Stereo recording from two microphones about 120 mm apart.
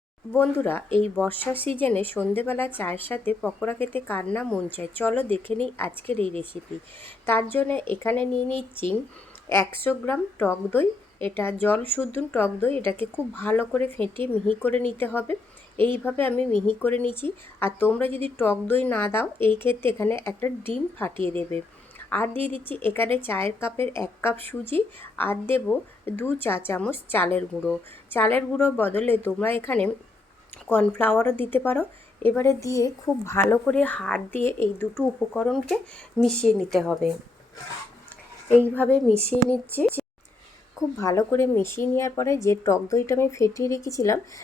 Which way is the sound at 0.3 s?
15° left (ahead or behind).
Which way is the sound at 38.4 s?
15° left (ahead or behind).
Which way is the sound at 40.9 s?
25° left (ahead or behind).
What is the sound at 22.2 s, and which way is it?
Speech, 15° left (ahead or behind).